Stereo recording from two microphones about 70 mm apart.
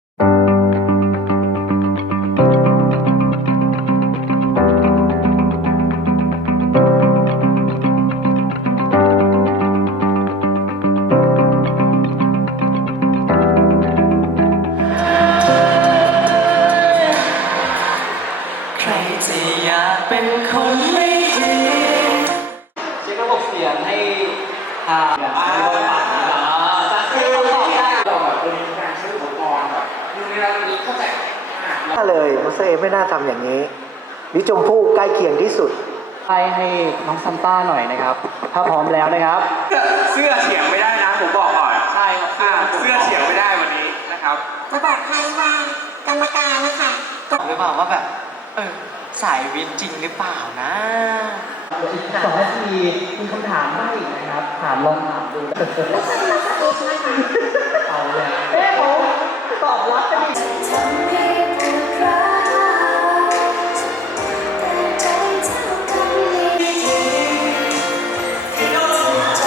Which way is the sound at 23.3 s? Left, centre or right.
Right.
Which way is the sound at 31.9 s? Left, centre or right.
Right.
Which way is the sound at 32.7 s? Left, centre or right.
Right.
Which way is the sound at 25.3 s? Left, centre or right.
Right.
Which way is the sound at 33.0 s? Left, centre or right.
Right.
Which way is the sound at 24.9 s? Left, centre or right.
Centre.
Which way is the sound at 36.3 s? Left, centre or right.
Right.